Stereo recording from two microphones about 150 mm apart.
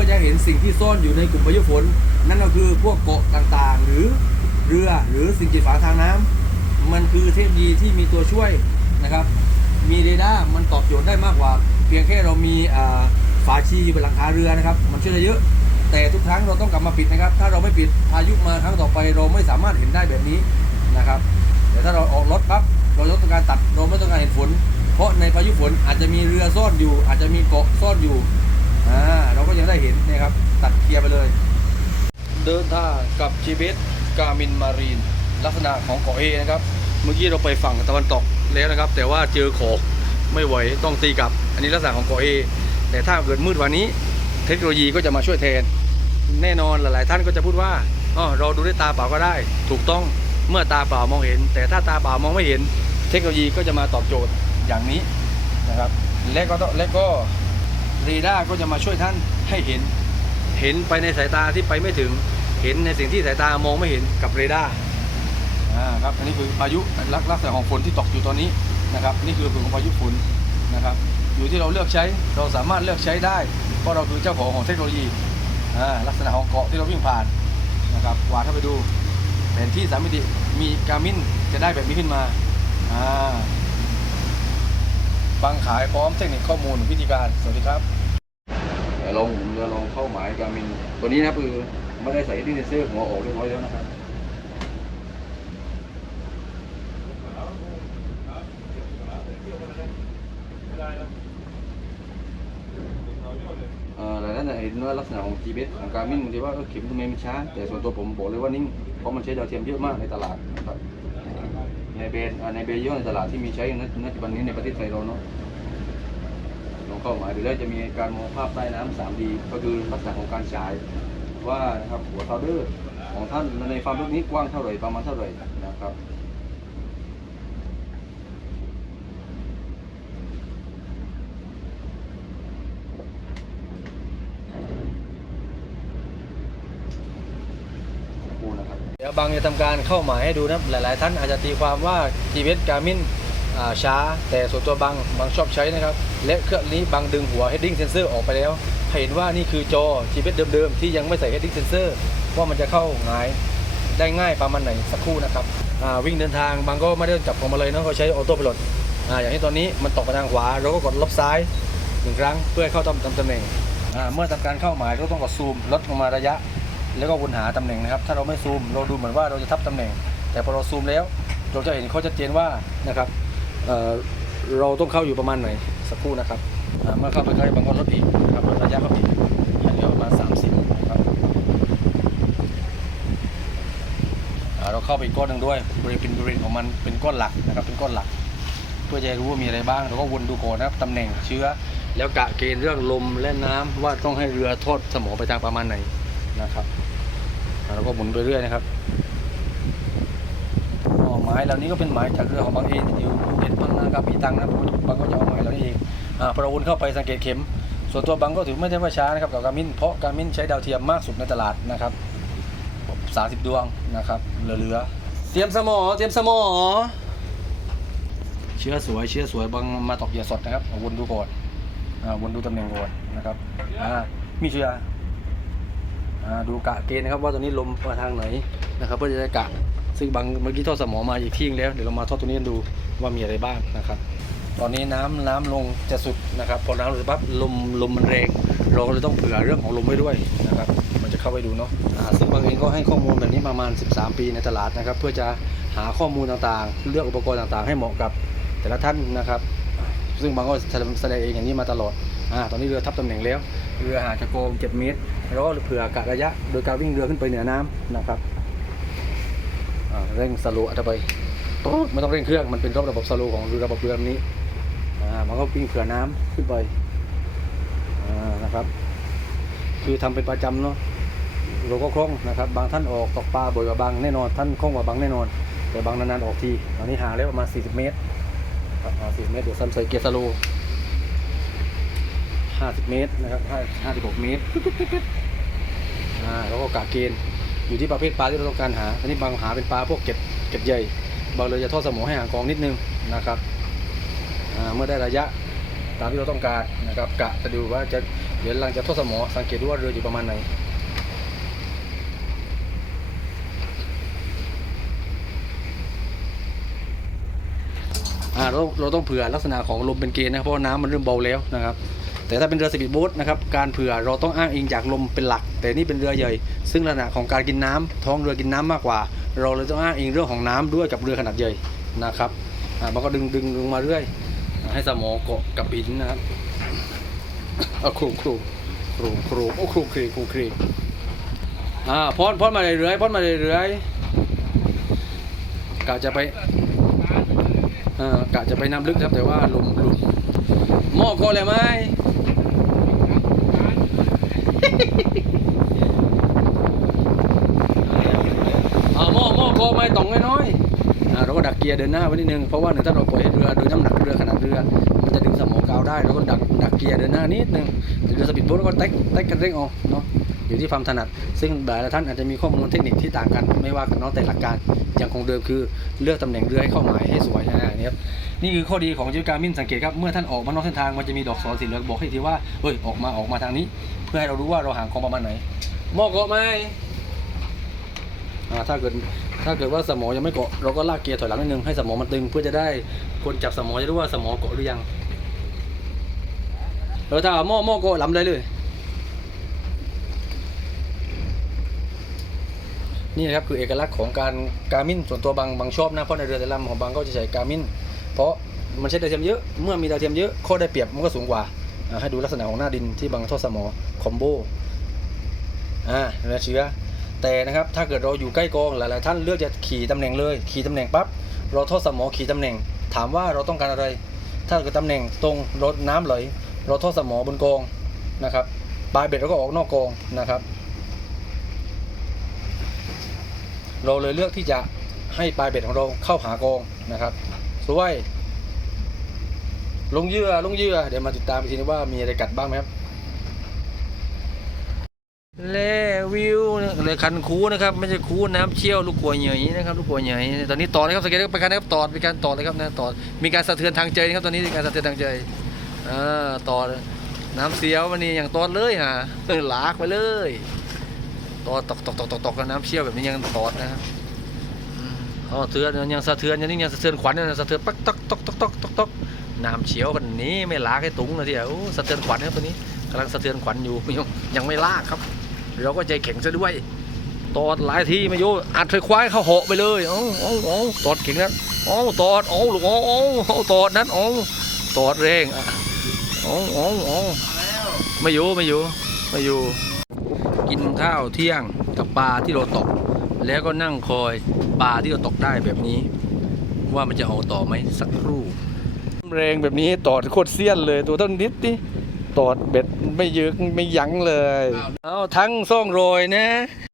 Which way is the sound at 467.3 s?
5° right (ahead or behind).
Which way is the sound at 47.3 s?
Centre (ahead or behind).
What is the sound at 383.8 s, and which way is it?
Speech, 5° right (ahead or behind).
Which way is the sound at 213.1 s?
5° right (ahead or behind).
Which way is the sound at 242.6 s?
20° right (ahead or behind).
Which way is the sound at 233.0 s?
5° right (ahead or behind).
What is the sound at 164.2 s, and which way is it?
Speech, 5° right (ahead or behind).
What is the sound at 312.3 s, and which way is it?
Speech, 20° right (ahead or behind).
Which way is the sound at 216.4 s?
20° right (ahead or behind).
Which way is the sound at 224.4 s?
15° right (ahead or behind).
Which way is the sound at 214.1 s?
5° left (ahead or behind).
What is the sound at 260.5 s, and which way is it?
Speech, 5° right (ahead or behind).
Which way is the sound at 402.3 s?
5° right (ahead or behind).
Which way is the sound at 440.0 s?
Centre (ahead or behind).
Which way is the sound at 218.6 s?
10° right (ahead or behind).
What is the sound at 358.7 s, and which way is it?
Speech, 15° right (ahead or behind).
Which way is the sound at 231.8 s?
25° right (ahead or behind).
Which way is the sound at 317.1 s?
15° right (ahead or behind).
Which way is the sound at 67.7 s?
5° left (ahead or behind).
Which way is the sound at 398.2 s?
15° right (ahead or behind).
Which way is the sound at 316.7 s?
5° left (ahead or behind).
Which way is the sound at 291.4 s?
10° right (ahead or behind).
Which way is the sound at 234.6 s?
15° right (ahead or behind).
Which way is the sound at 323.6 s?
15° right (ahead or behind).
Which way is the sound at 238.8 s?
15° right (ahead or behind).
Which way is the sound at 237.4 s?
45° right (ahead or behind).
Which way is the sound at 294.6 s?
5° right (ahead or behind).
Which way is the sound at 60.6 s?
5° right (ahead or behind).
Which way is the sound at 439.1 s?
15° left (ahead or behind).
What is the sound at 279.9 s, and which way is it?
Speech, 5° right (ahead or behind).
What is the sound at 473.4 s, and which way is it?
Speech, centre (ahead or behind).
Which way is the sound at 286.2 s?
10° right (ahead or behind).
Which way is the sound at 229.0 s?
10° right (ahead or behind).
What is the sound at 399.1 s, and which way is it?
Speech, centre (ahead or behind).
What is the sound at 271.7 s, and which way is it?
Speech, 15° right (ahead or behind).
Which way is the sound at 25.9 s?
20° left (ahead or behind).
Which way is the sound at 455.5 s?
10° left (ahead or behind).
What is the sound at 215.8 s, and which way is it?
Speech, centre (ahead or behind).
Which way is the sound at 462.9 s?
10° left (ahead or behind).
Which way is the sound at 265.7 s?
20° right (ahead or behind).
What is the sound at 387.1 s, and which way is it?
Speech, 5° right (ahead or behind).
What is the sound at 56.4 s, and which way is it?
Speech, 5° left (ahead or behind).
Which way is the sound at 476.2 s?
20° left (ahead or behind).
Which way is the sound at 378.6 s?
15° right (ahead or behind).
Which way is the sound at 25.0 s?
25° left (ahead or behind).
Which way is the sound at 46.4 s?
25° right (ahead or behind).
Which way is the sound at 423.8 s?
5° left (ahead or behind).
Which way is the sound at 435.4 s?
Centre (ahead or behind).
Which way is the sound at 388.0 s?
5° right (ahead or behind).